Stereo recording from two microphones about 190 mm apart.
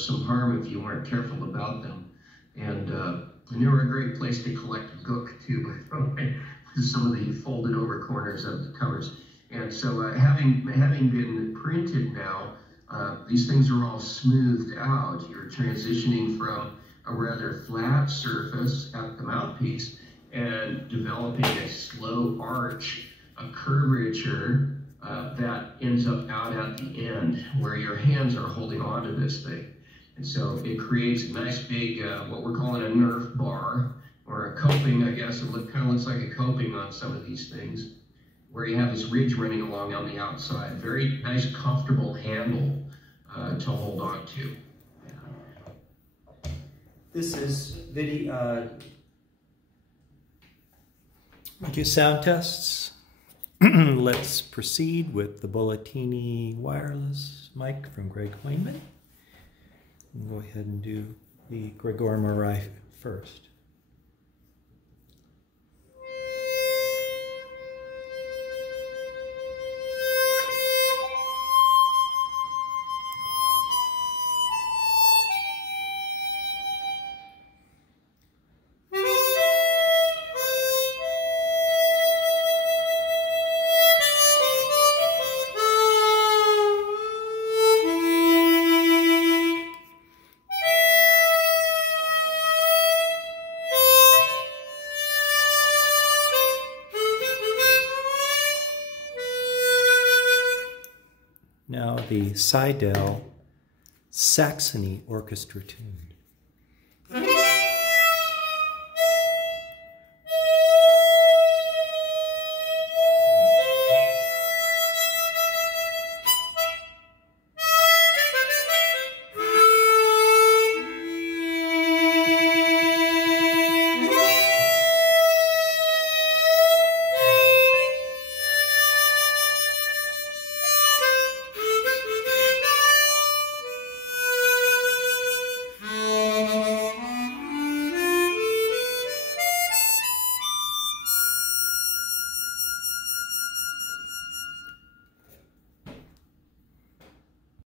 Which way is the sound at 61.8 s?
70° left (ahead or behind).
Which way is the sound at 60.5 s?
70° left (ahead or behind).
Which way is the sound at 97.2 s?
60° left (ahead or behind).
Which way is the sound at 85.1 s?
60° left (ahead or behind).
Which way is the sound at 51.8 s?
60° left (ahead or behind).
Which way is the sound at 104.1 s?
65° left (ahead or behind).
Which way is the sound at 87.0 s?
70° left (ahead or behind).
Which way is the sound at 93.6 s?
65° left (ahead or behind).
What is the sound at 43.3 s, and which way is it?
Speech, 10° left (ahead or behind).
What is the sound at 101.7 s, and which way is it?
Speech, 75° left (ahead or behind).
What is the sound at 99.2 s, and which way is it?
Harmonica, 60° left (ahead or behind).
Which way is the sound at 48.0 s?
5° left (ahead or behind).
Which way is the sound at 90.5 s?
70° left (ahead or behind).